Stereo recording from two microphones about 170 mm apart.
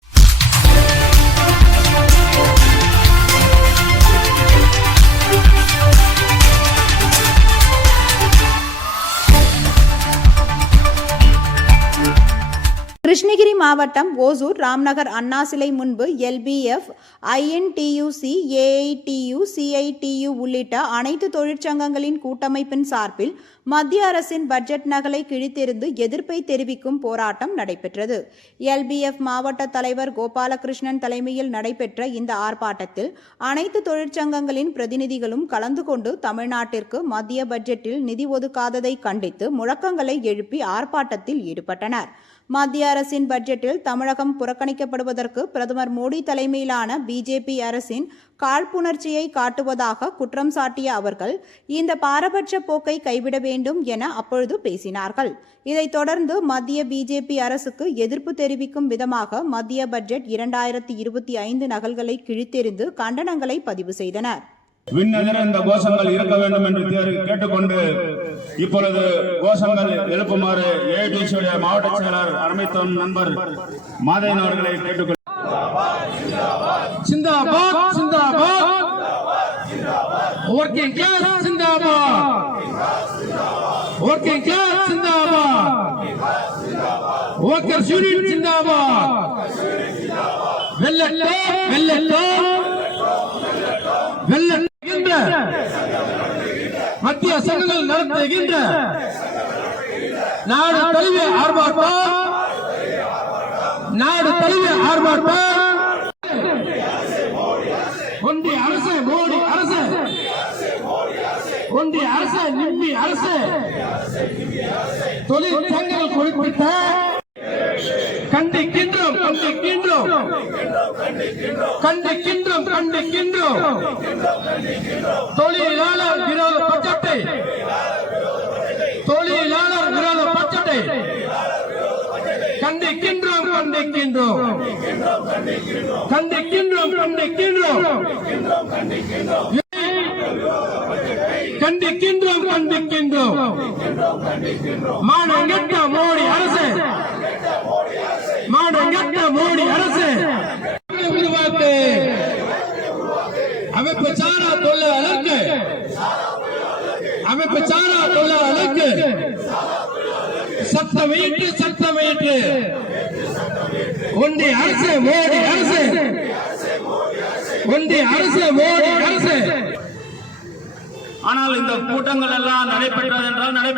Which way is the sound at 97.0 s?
10° right (ahead or behind).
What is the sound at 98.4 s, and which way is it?
A man's voice, 25° right (ahead or behind).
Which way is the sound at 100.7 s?
20° right (ahead or behind).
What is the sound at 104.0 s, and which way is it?
A man's voice, 15° right (ahead or behind).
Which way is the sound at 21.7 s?
Centre (ahead or behind).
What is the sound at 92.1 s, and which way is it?
Music, 40° right (ahead or behind).